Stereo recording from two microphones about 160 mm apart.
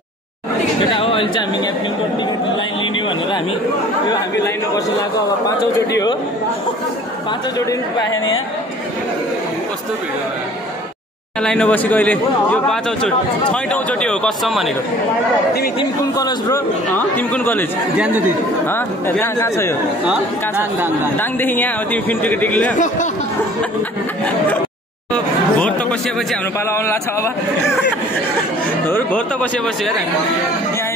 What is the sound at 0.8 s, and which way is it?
A man's voice, 30° left (ahead or behind).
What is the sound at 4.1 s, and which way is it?
A man's voice, 20° left (ahead or behind).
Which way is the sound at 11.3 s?
5° left (ahead or behind).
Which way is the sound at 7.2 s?
25° left (ahead or behind).